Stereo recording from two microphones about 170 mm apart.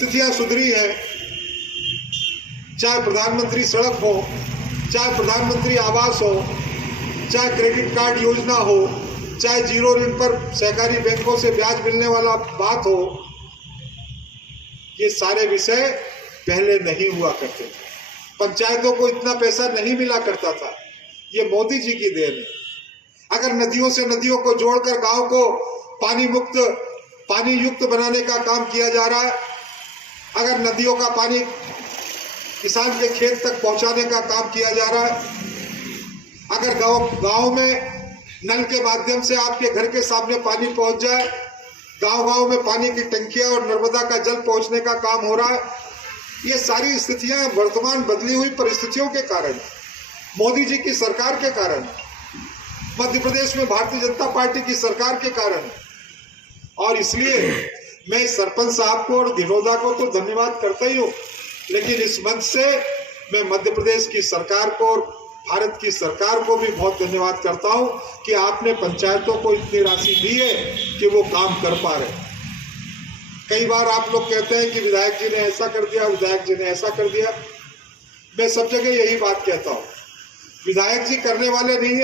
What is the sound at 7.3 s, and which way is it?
A man's voice, 25° right (ahead or behind).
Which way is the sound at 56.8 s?
20° right (ahead or behind).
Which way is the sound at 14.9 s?
25° right (ahead or behind).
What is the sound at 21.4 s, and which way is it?
Speech, 20° right (ahead or behind).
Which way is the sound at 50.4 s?
20° right (ahead or behind).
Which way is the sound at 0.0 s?
20° right (ahead or behind).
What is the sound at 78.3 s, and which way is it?
A man's voice, 25° right (ahead or behind).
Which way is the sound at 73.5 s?
20° right (ahead or behind).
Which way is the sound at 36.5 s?
25° right (ahead or behind).